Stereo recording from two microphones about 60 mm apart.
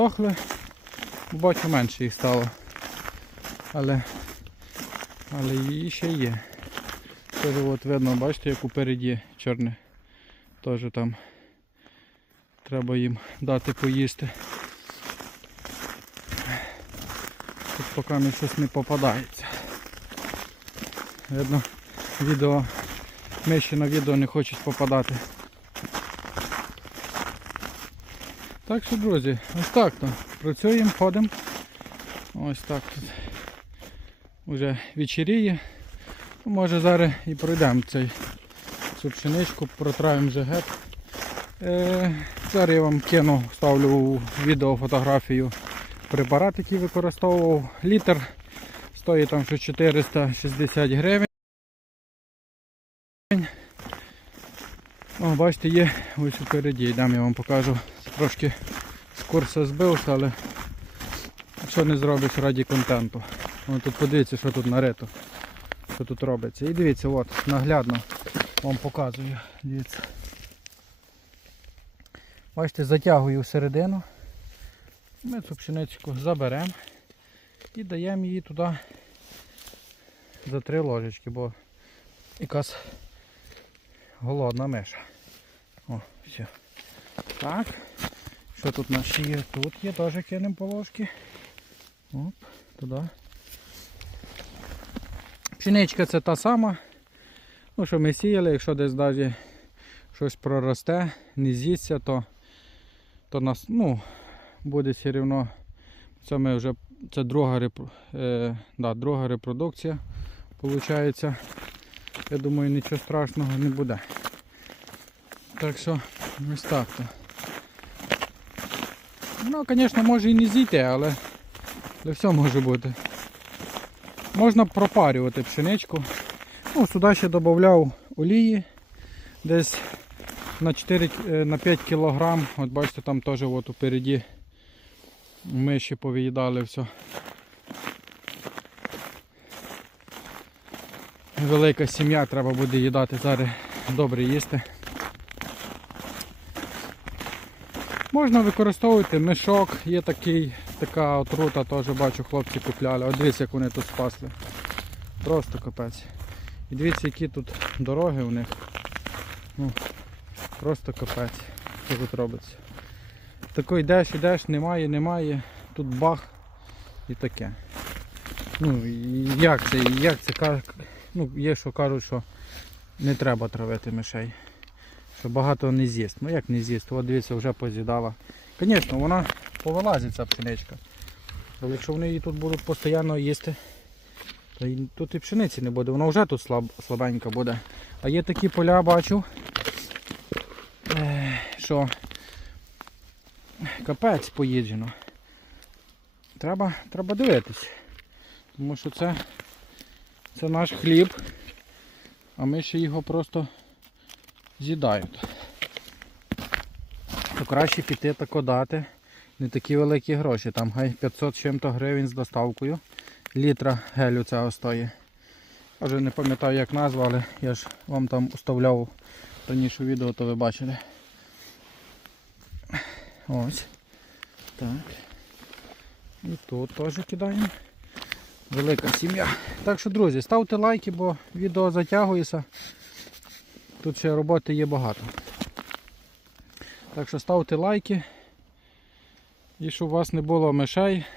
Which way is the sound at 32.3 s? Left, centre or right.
Left.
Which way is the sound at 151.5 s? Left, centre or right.
Left.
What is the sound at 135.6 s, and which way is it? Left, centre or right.
Speech, left.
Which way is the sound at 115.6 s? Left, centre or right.
Centre.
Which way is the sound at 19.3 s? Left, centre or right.
Left.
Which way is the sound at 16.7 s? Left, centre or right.
Centre.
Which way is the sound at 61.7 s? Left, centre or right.
Centre.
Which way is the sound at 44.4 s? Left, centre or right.
Centre.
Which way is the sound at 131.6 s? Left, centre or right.
Left.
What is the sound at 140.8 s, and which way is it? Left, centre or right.
Crumpling, right.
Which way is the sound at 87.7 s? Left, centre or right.
Left.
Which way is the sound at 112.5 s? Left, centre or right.
Left.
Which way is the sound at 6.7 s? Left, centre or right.
Centre.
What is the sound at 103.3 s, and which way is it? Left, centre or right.
Speech, centre.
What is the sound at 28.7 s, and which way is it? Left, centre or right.
Speech, left.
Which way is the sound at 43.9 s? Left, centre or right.
Left.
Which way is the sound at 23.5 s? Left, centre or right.
Left.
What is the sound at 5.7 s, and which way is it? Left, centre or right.
Speech, left.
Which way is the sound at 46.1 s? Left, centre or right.
Left.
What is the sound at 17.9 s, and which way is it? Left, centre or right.
Speech, left.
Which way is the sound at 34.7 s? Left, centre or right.
Centre.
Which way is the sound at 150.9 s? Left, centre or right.
Centre.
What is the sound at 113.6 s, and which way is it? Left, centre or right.
Speech, left.